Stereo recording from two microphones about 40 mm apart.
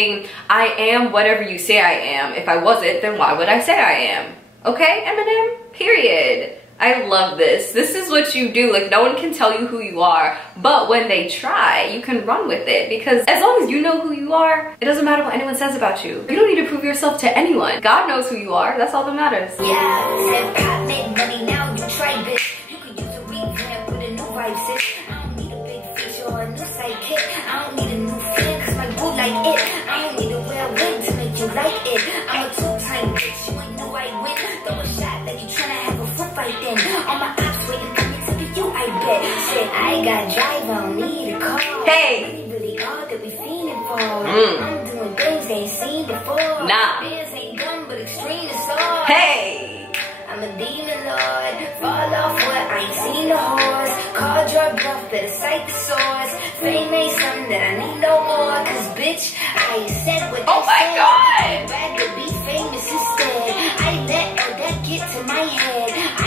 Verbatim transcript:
I am whatever you say I am. If I wasn't, then why would I say I am? Okay, Eminem? Period. I love this. This is what you do. Like, no one can tell you who you are, but when they try, you can run with it, because as long as you know who you are, it doesn't matter what anyone says about you. You don't need to prove yourself to anyone. God knows who you are. That's all that matters. Yeah, make money now, you try this. You can use a revamp with a new vibe, sis. I don't need a big fish or a new sidekick. I don't need a new fan, cause my boo like it. I don't need to wear a wig to make you like it. I'm a two-time bitch, you ain't know I win. Throw a shot like you tryna have a foot fight then. All my ops waiting for me to be you, I bet. Shit, I ain't got drive, I don't need a car. Hey! Really, really all that we fiending for. Mm. I'm doing things they ain't seen before. Nah. Beers ain't dumb, but extreme is all. Hey! I'm a demon lord. Fall off what I ain't seen the horse. Call your bluff, better cite the source. Fame ain't something that I need no more. Cause bitch, I ain't said what oh my said. God! I'd rather be famous instead. I let all that get to my head.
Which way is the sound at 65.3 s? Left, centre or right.
Left.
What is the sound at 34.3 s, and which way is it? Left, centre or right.
Music, left.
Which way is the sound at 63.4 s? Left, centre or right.
Left.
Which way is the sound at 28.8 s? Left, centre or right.
Left.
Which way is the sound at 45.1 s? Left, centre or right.
Left.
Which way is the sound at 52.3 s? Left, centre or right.
Left.